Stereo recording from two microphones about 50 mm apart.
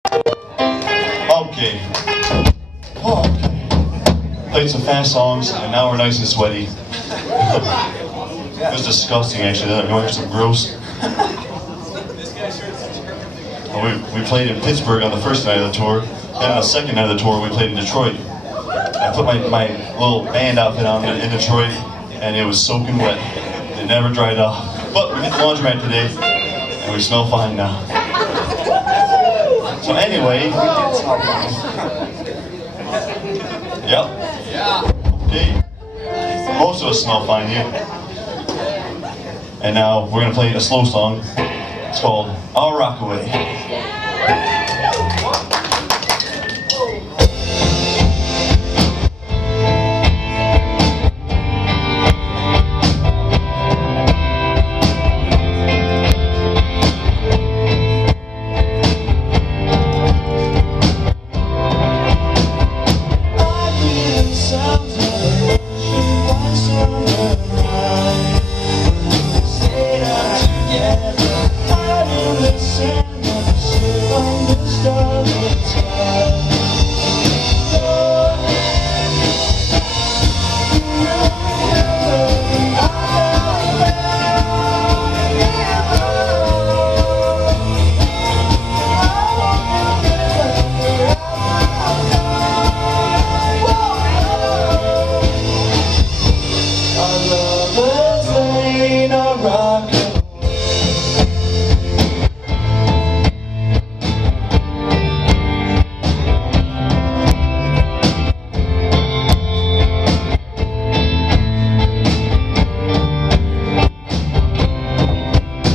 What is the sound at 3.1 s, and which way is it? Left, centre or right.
Speech, centre.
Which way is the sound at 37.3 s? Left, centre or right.
Centre.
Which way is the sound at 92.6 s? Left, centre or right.
Centre.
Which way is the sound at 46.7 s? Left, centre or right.
Centre.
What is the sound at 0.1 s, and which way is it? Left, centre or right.
Music, centre.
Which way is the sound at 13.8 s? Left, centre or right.
Centre.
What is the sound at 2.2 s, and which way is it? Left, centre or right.
Music, centre.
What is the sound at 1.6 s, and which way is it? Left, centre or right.
Speech, centre.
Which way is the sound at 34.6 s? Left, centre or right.
Centre.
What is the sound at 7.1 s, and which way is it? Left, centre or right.
Chatter, centre.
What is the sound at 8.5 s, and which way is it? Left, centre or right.
Speech, centre.